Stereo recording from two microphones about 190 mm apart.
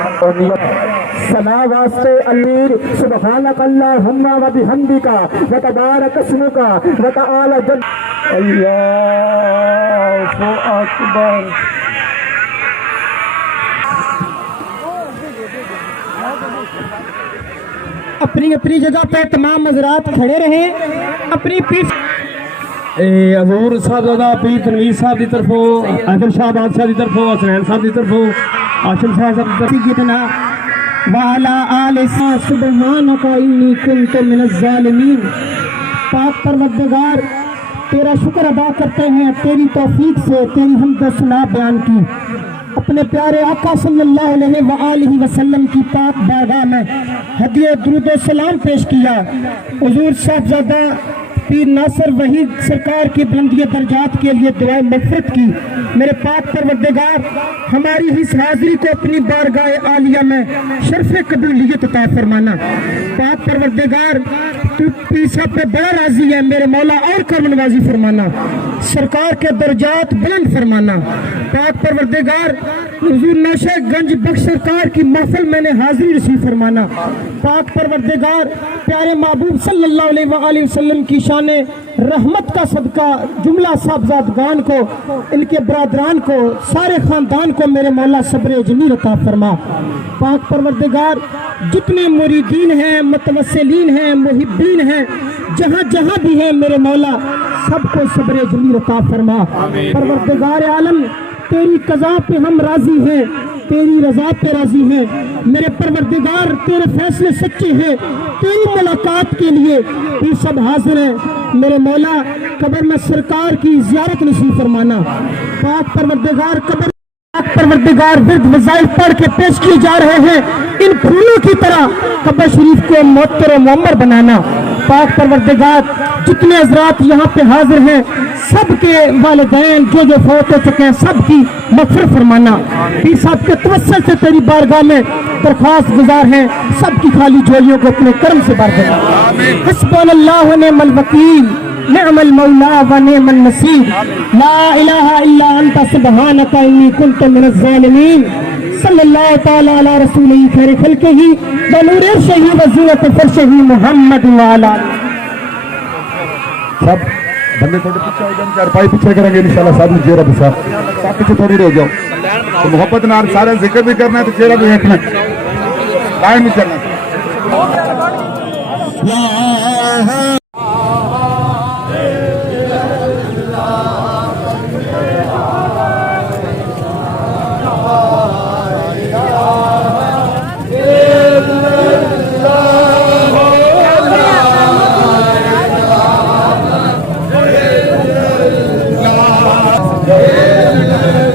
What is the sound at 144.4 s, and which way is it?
A man's voice, 25° left (ahead or behind).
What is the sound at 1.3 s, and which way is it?
A man's voice, 65° left (ahead or behind).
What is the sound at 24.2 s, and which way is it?
A man's voice, 10° right (ahead or behind).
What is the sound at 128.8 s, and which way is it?
A man's voice, 20° left (ahead or behind).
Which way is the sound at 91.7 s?
35° right (ahead or behind).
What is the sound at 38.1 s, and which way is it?
A man's voice, 25° right (ahead or behind).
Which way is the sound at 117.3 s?
5° right (ahead or behind).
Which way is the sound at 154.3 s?
Centre (ahead or behind).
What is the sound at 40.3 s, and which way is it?
A man's voice, 15° right (ahead or behind).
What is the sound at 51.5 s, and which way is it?
A man's voice, 40° right (ahead or behind).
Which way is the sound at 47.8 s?
40° right (ahead or behind).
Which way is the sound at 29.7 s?
50° right (ahead or behind).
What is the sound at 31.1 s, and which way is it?
A man's voice, 10° right (ahead or behind).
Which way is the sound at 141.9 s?
10° left (ahead or behind).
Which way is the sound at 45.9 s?
45° right (ahead or behind).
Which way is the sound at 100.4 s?
20° right (ahead or behind).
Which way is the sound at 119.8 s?
5° right (ahead or behind).